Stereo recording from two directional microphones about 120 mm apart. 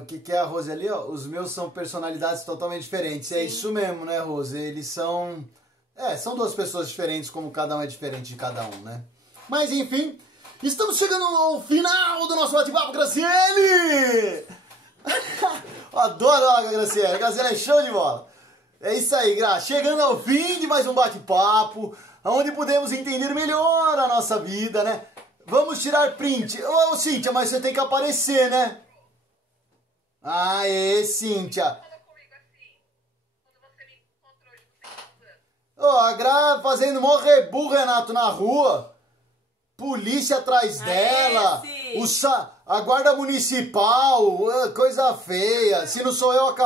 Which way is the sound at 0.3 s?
25° right (ahead or behind).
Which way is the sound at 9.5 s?
40° right (ahead or behind).